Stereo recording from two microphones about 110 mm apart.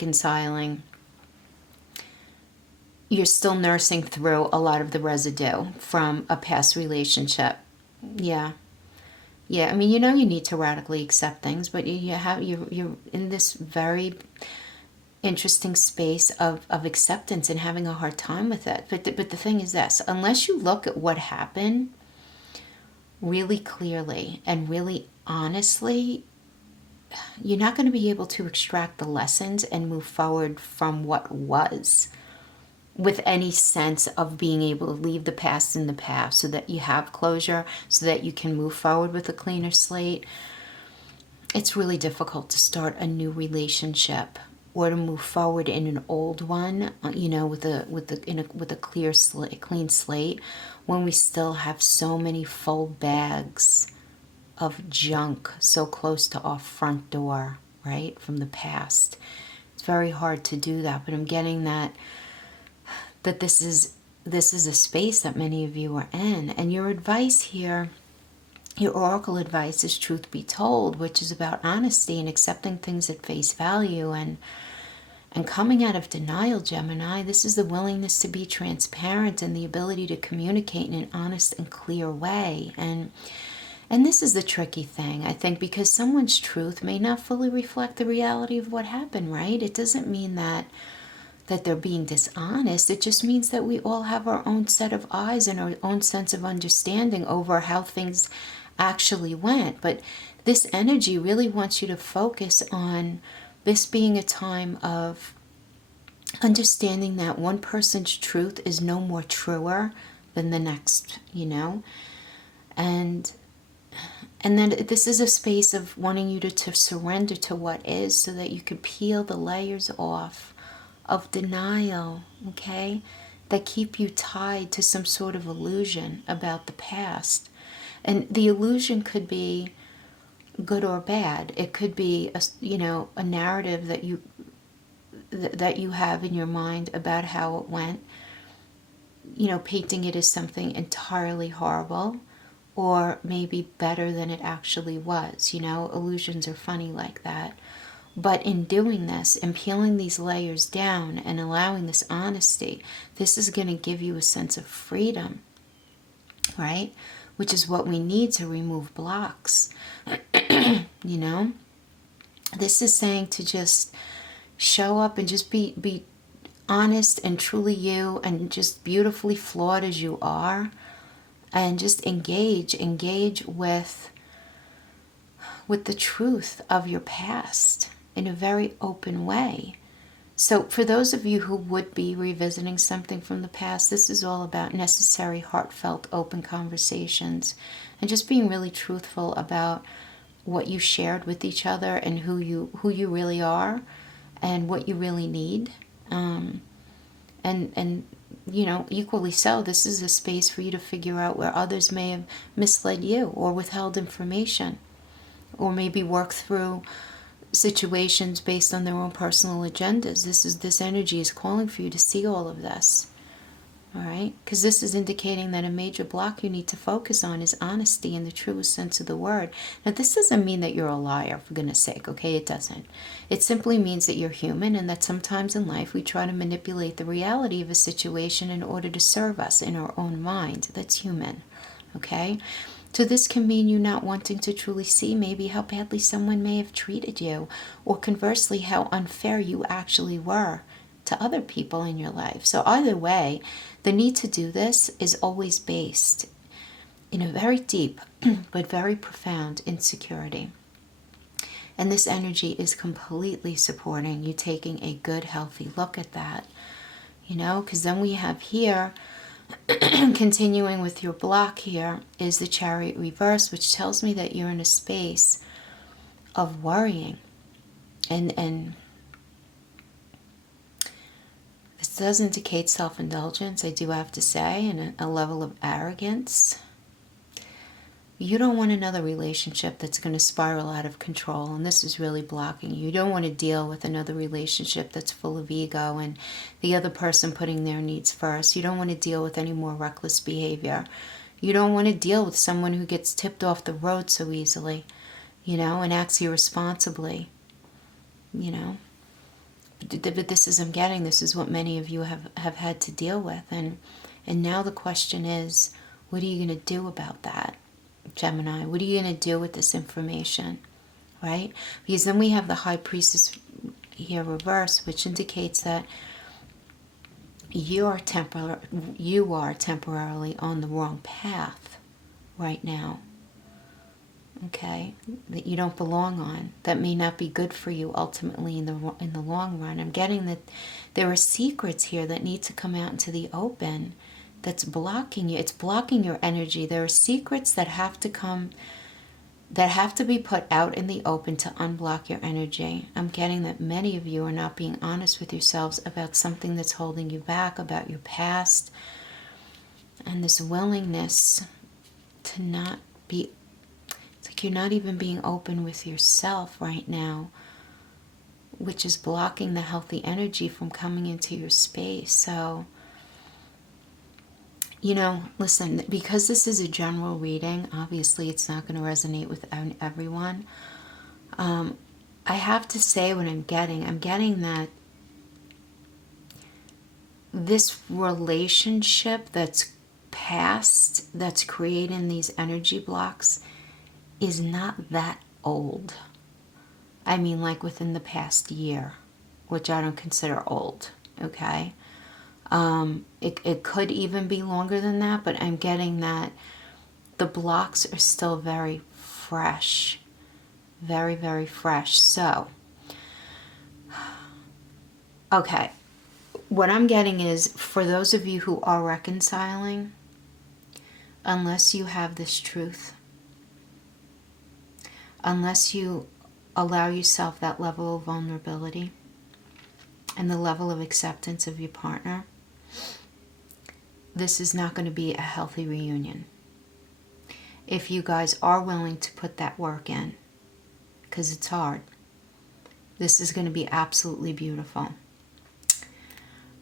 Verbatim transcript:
reconciling. You're still nursing through a lot of the residue from a past relationship. Yeah. Yeah, I mean, you know you need to radically accept things, but you, you have, you're, you're in this very interesting space of, of acceptance and having a hard time with it. But the, but the thing is this, unless you look at what happened really clearly and really honestly, you're not going to be able to extract the lessons and move forward from what was with any sense of being able to leave the past in the past so that you have closure, so that you can move forward with a cleaner slate. It's really difficult to start a new relationship or to move forward in an old one, you know, with a with the in a with a clear slate, clean slate, when we still have so many full bags of junk so close to our front door, right, from the past. It's very hard to do that, but I'm getting that that this is this is a space that many of you are in. And your advice here, your oracle advice, is truth be told, which is about honesty and accepting things at face value and and coming out of denial, Gemini. This is the willingness to be transparent and the ability to communicate in an honest and clear way. And and this is the tricky thing, I think, because someone's truth may not fully reflect the reality of what happened, right? It doesn't mean that that they're being dishonest. It just means that we all have our own set of eyes and our own sense of understanding over how things actually went. But this energy really wants you to focus on this being a time of understanding that one person's truth is no more truer than the next, you know? And And then this is a space of wanting you to, to surrender to what is so that you can peel the layers off of denial, okay, that keep you tied to some sort of illusion about the past. And the illusion could be good or bad. It could be, a, you know, a narrative that you th- that you have in your mind about how it went, you know, painting it as something entirely horrible, or maybe better than it actually was. You know, illusions are funny like that. But in doing this and peeling these layers down and allowing this honesty, this is going to give you a sense of freedom, right? Which is what we need to remove blocks. You know, this is saying to just show up and just be, be honest and truly you, and just beautifully flawed as you are. And just engage, engage with, with the truth of your past in a very open way. So for those of you who would be revisiting something from the past, this is all about necessary, heartfelt, open conversations and just being really truthful about what you shared with each other and who you who you really are and what you really need. Um, and and you know, equally so, this is a space for you to figure out where others may have misled you or withheld information, or maybe work through situations based on their own personal agendas. This is this energy is calling for you to see all of this. All right? Because this is indicating that a major block you need to focus on is honesty in the truest sense of the word. Now, this doesn't mean that you're a liar, for goodness sake, okay? It doesn't. It simply means that you're human and that sometimes in life we try to manipulate the reality of a situation in order to serve us in our own mind. That's human, okay? So this can mean you not wanting to truly see maybe how badly someone may have treated you, or conversely, how unfair you actually were to other people in your life. So either way, the need to do this is always based in a very deep but very profound insecurity. And this energy is completely supporting you taking a good, healthy look at that. You know, because then we have here, continuing with your block here, is the Chariot reverse, which tells me that you're in a space of worrying. And, and this does indicate self-indulgence, I do have to say, and a, a level of arrogance. You don't want another relationship that's going to spiral out of control, and this is really blocking you. You don't want to deal with another relationship that's full of ego and the other person putting their needs first. You don't want to deal with any more reckless behavior. You don't want to deal with someone who gets tipped off the road so easily, you know, and acts irresponsibly, you know. But, but this is, I'm getting, this is what many of you have, have had to deal with. And, and now the question is, what are you going to do about that? Gemini, what are you going to do with this information, right? Because then we have the High Priestess here reversed, which indicates that you are tempor- you are temporarily on the wrong path right now, okay? That you don't belong on. That may not be good for you ultimately in the in the long run. I'm getting that there are secrets here that need to come out into the open. That's blocking you. It's blocking your energy. There are secrets that have to come, that have to be put out in the open to unblock your energy. I'm getting that many of you are not being honest with yourselves about something that's holding you back, about your past, and this willingness to not be, it's like you're not even being open with yourself right now, which is blocking the healthy energy from coming into your space. So, you know, listen, because this is a general reading, obviously it's not going to resonate with everyone. Um, I have to say what I'm getting. I'm getting that this relationship that's past, that's creating these energy blocks, is not that old. I mean, like within the past year, which I don't consider old, okay? Um, it, it could even be longer than that, but I'm getting that the blocks are still very fresh. Very, very fresh. So, okay. What I'm getting is, for those of you who are reconciling, unless you have this truth, unless you allow yourself that level of vulnerability and the level of acceptance of your partner, this is not going to be a healthy reunion. If you guys are willing to put that work in, because it's hard, this is going to be absolutely beautiful.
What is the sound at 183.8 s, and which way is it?
Speech, 50° left (ahead or behind).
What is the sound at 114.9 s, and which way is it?
Speech, 45° left (ahead or behind).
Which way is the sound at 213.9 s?
45° left (ahead or behind).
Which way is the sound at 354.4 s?
45° left (ahead or behind).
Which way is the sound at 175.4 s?
45° left (ahead or behind).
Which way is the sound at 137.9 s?
45° left (ahead or behind).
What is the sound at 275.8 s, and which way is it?
Speech, 45° left (ahead or behind).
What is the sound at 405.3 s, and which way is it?
Speech, 45° left (ahead or behind).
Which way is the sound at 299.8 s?
50° left (ahead or behind).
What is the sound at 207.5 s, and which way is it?
Speech, 50° left (ahead or behind).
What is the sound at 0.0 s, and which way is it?
A woman's voice, 50° left (ahead or behind).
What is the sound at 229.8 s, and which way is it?
Speech, 40° left (ahead or behind).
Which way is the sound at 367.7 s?
45° left (ahead or behind).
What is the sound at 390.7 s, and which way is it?
A woman's voice, 45° left (ahead or behind).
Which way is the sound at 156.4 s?
45° left (ahead or behind).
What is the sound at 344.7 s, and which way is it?
A woman's voice, 45° left (ahead or behind).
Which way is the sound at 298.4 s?
45° left (ahead or behind).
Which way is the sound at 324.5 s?
45° left (ahead or behind).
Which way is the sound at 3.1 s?
45° left (ahead or behind).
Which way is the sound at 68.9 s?
50° left (ahead or behind).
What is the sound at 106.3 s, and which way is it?
A woman's voice, 45° left (ahead or behind).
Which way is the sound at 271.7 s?
50° left (ahead or behind).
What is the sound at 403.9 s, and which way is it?
Gasp, 45° left (ahead or behind).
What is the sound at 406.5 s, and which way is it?
Speech, 60° left (ahead or behind).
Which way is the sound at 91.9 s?
55° left (ahead or behind).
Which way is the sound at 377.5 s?
45° left (ahead or behind).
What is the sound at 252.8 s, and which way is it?
Speech, 45° left (ahead or behind).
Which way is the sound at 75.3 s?
45° left (ahead or behind).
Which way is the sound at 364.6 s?
45° left (ahead or behind).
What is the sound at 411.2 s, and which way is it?
Speech, 35° left (ahead or behind).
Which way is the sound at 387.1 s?
45° left (ahead or behind).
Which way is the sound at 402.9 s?
40° left (ahead or behind).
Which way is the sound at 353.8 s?
50° left (ahead or behind).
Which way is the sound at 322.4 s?
45° left (ahead or behind).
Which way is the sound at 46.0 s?
45° left (ahead or behind).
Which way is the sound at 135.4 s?
45° left (ahead or behind).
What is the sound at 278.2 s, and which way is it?
Speech, 45° left (ahead or behind).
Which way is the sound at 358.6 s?
50° left (ahead or behind).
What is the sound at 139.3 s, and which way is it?
Speech, 40° left (ahead or behind).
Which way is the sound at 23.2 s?
45° left (ahead or behind).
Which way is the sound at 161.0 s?
45° left (ahead or behind).